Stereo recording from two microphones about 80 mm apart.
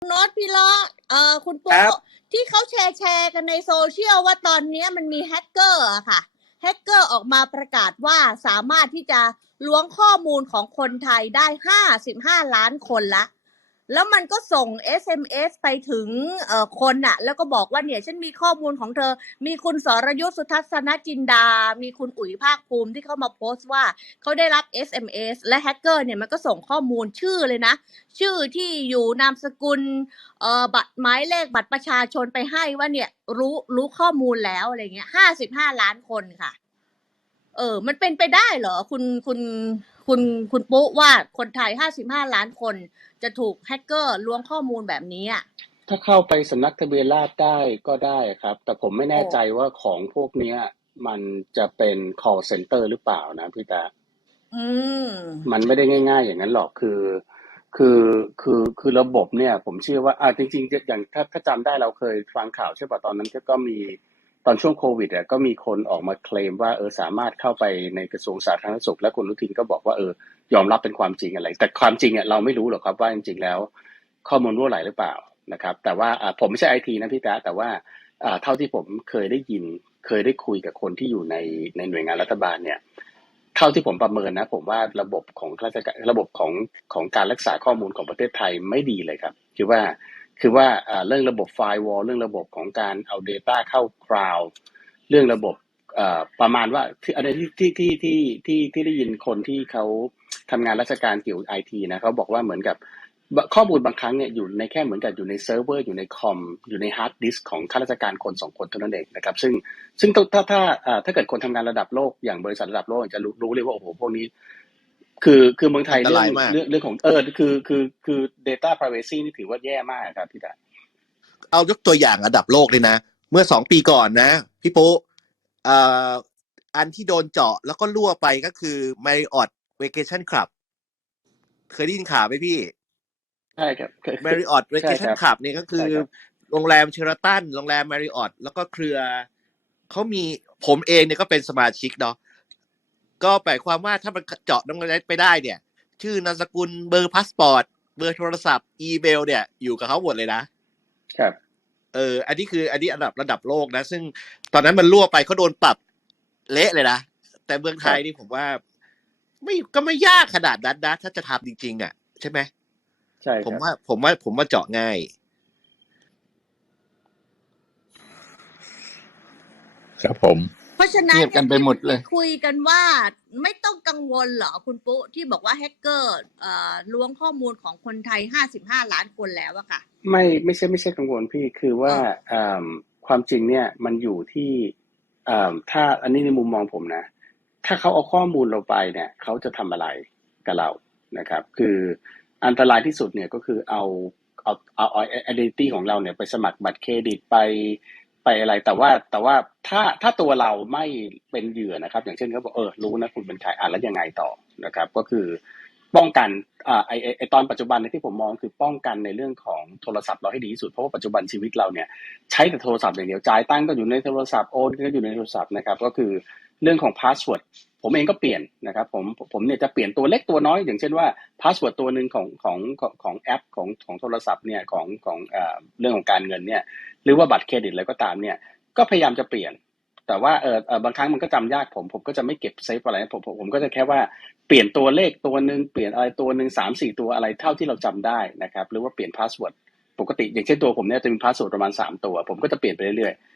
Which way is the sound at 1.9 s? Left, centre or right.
Left.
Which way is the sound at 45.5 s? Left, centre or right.
Right.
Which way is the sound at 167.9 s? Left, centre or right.
Left.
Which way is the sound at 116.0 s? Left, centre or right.
Left.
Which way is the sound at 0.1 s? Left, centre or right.
Left.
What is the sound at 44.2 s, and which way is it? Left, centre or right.
Speech, centre.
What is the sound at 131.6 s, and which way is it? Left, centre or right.
Speech, left.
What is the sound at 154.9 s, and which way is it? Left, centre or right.
Speech, centre.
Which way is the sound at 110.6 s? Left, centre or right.
Centre.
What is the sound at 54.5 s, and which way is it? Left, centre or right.
Speech, left.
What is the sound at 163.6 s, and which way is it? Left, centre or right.
Speech, centre.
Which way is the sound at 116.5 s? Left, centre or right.
Centre.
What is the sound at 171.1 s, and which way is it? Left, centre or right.
Speech, centre.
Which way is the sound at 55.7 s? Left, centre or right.
Right.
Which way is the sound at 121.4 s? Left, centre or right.
Left.